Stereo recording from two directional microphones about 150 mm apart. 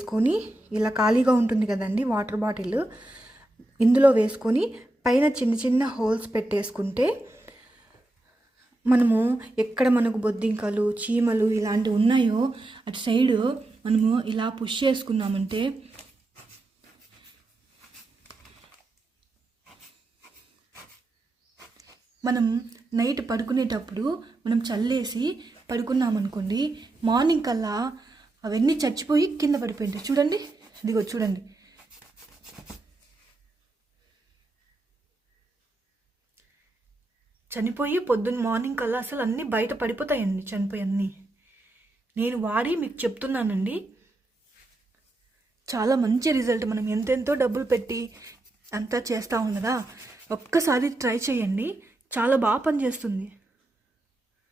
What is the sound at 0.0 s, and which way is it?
A woman's voice, 10° right (ahead or behind).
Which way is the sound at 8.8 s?
10° right (ahead or behind).